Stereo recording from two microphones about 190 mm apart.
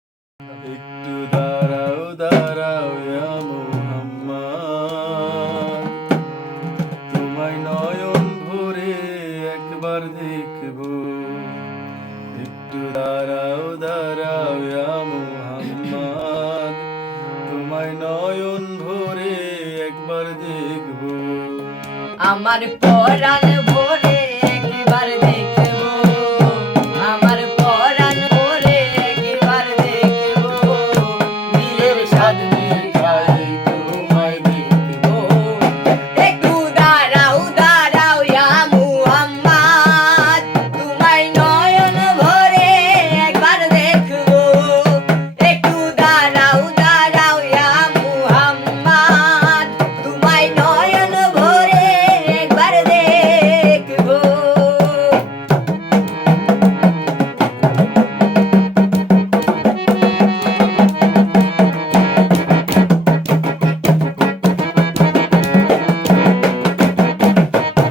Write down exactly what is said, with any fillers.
একটু দাঁড়াও দাঁড়াও ইয়া মুহাম্মদ, তোমায় নয়ন ভরে একবার দেখবো। একটু দাঁড়াও দাঁড়াও ইয়া মুহাম্মদ, তোমায় নয়ন ভরে একবার দেখবো। আমার পরাণ ভরে একবার দেখবো, আমার পরাণ ভরে একবার দেখবো। দিলের স্বাদ মিঠাই তোমায় দেখবো। একটু দাঁড়াও দাঁড়াও ইয়া মুহাম্মদ, তোমায় নয়ন ভরে একবার দেখবো। একটু দাঁড়াও দাঁড়াও ইয়া মুহাম্মদ, তোমায় নয়ন ভরে একবার দেখবো।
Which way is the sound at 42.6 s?
Centre (ahead or behind).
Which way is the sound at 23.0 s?
Centre (ahead or behind).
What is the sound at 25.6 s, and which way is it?
Music, 30° right (ahead or behind).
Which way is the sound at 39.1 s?
Centre (ahead or behind).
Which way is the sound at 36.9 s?
Centre (ahead or behind).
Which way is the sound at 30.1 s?
30° right (ahead or behind).